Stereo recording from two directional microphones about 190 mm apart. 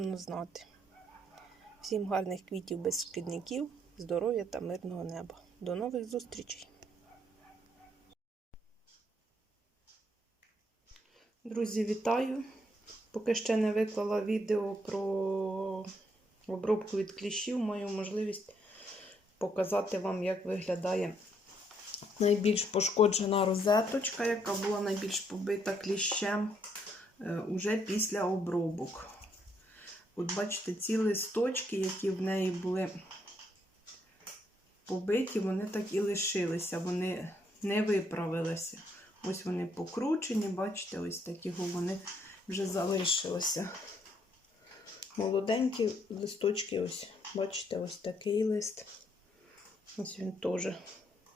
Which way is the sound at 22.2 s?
35° left (ahead or behind).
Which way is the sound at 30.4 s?
10° left (ahead or behind).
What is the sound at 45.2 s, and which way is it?
Speech, 25° left (ahead or behind).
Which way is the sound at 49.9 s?
5° left (ahead or behind).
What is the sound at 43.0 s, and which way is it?
Speech, 20° left (ahead or behind).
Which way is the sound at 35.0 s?
10° left (ahead or behind).